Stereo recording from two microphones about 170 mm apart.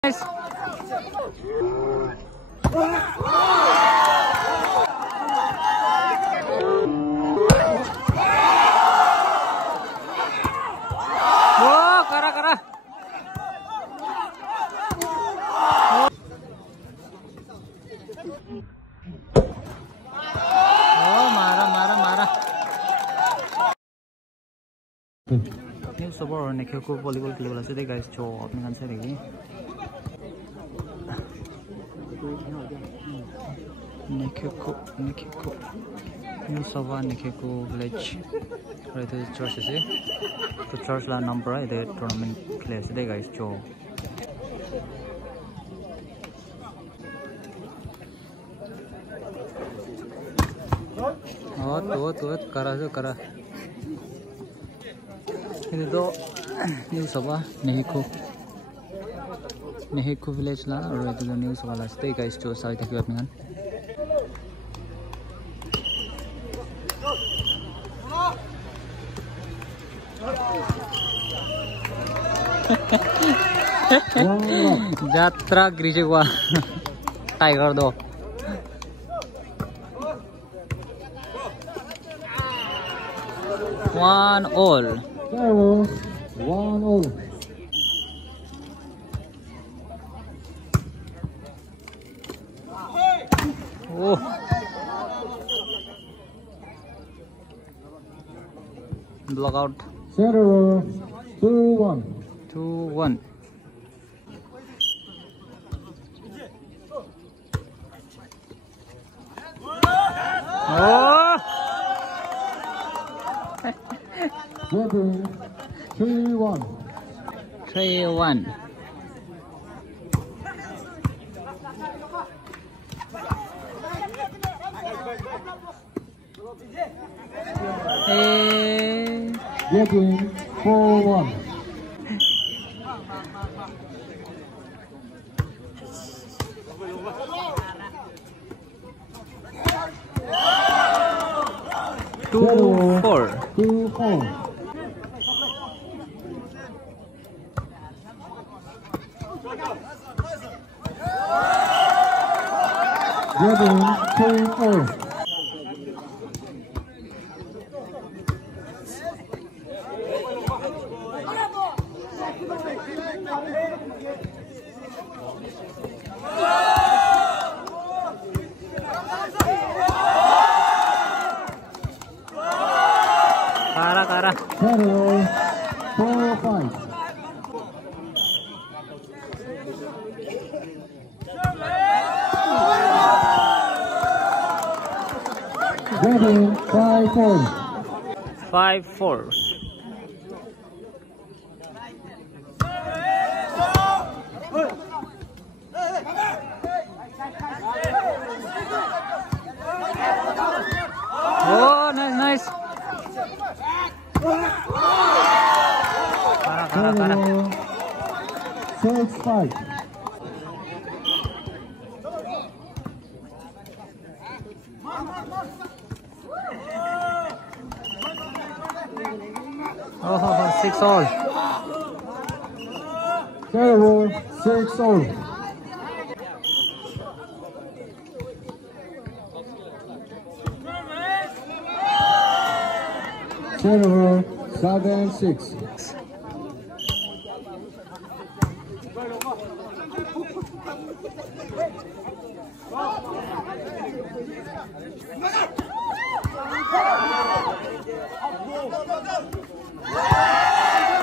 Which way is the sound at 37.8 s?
Centre (ahead or behind).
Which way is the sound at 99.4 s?
20° left (ahead or behind).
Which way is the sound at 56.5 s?
15° left (ahead or behind).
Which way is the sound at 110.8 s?
15° left (ahead or behind).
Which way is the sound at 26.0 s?
15° left (ahead or behind).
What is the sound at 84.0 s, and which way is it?
Speech, 25° left (ahead or behind).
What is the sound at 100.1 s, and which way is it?
A man's voice, centre (ahead or behind).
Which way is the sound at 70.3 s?
55° left (ahead or behind).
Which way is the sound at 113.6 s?
20° left (ahead or behind).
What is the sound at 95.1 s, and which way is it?
Smoke detector, 35° left (ahead or behind).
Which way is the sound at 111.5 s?
Centre (ahead or behind).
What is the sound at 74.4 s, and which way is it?
Speech, 25° left (ahead or behind).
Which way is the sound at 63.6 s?
60° left (ahead or behind).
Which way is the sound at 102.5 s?
20° left (ahead or behind).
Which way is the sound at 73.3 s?
65° left (ahead or behind).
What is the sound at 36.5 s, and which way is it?
A man's voice, 10° left (ahead or behind).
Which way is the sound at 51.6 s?
20° left (ahead or behind).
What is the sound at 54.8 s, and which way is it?
Chatter, 60° left (ahead or behind).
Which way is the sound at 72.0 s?
65° left (ahead or behind).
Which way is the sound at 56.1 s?
40° left (ahead or behind).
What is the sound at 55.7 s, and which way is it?
Speech, 15° left (ahead or behind).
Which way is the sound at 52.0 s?
20° left (ahead or behind).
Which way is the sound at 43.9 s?
65° left (ahead or behind).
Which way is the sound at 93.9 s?
20° left (ahead or behind).